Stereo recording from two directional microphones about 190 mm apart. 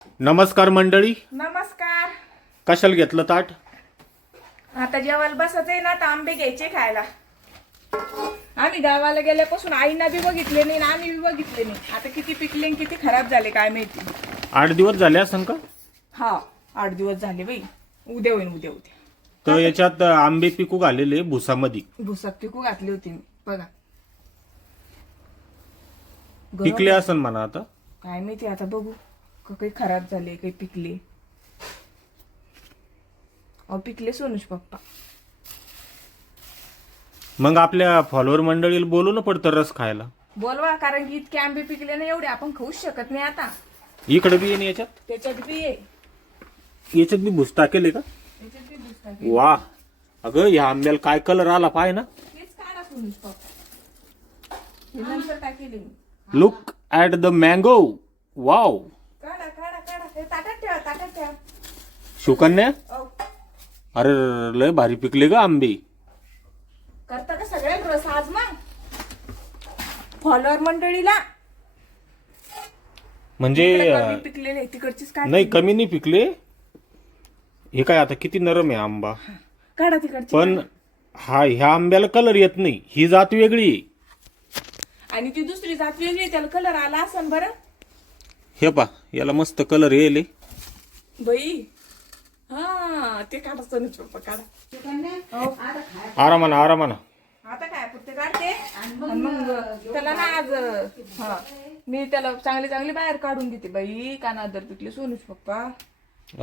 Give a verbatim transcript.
नमस्कार मंडळी. नमस्कार. कशाला घेतलं ताट? आता जेवायला बसायचंय ना, तर आंबे घ्यायचे खायला. आम्ही गावाला गेल्यापासून आईना बी बघितले नाही आणि आम्ही बी बघितले नाही. आता किती पिकले किती खराब झाले काय माहिती. आठ दिवस झाले असं का? हा, आठ दिवस झाले बाई. उद्या होईल, उद्या उद्या. तर याच्यात आंबे पिकू घालेले भुसामध्ये. भुसात पिकू घातले होते मी. बघा पिकले असन म्हणा. आता काय माहिती, आता बघू. काही खराब झाले काही पिकले. अहो पिकले सोनूश पप्पा. मग आपल्या फॉलोअर मंडळीला बोलू ना पडतं रस खायला. बोलवा, कारण की इतके आंबे पिकले ना, एवढे आपण खाऊच शकत नाही. आता इकडे बी आहे याच्यात, त्याच्यात बी आहे. याच्यात बी भुस टाकेले का? याच्यात बी भुस टाकेले. वा, अगं या आंब्याला काय कलर आला पाय ना. तेच काढा सोनूश पप्पा. हे नंतर टाकेले. Look at the mango. Wow. काढा काढा काढा. हे ताटात ठेवा, ताटात ठेवा. सुकन्या, अरे लय भारी पिकले ग आंबे. करता का सगळ्यात रस आज मग फॉलोअर मंडळीला? म्हणजे पिकले नाही तिकडचीच काय? नाही कमी नाही पिकले. हे काय आता किती नरम आहे आंबा. काढा तिकडची. पण हा ह्या आंब्याला कलर येत नाही. ही जात वेगळी आणि ती दुसरी जात वेगळी. त्याला कलर आला असन बरं. हे पा, याला मस्त कलर येईल बाई. हा ते काढा सोनूश पप्पा, काढा. आरामाना आरामाना. आता काय पुरते काढते मग त्याला ना आज हा मी त्याला चांगली चांगली बाहेर काढून देते बाई. कानादर पिकले सोनूश पप्पा.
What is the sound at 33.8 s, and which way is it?
Speech, 35° left (ahead or behind).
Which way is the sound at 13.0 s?
60° left (ahead or behind).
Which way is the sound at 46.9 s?
10° right (ahead or behind).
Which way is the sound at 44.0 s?
Centre (ahead or behind).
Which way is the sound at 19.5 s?
Centre (ahead or behind).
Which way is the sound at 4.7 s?
15° left (ahead or behind).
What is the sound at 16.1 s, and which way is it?
Speech, 25° left (ahead or behind).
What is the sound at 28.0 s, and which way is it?
Speech, 50° left (ahead or behind).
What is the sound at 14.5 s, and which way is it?
Speech, centre (ahead or behind).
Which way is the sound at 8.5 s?
35° left (ahead or behind).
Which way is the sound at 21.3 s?
Centre (ahead or behind).